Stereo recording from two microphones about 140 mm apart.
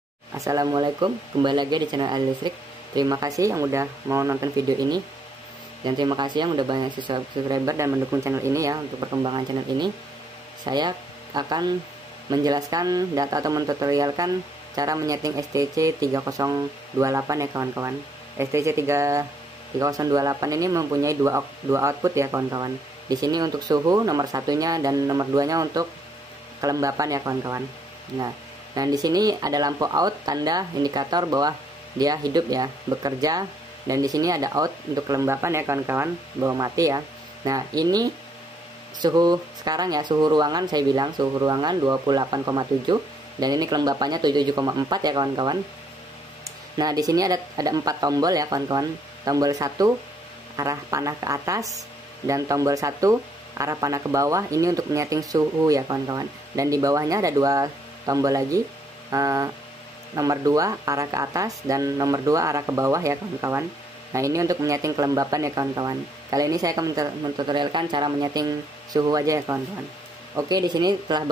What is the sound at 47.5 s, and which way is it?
Speech, 25° right (ahead or behind).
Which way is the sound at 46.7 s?
25° right (ahead or behind).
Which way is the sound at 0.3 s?
25° right (ahead or behind).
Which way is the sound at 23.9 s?
25° right (ahead or behind).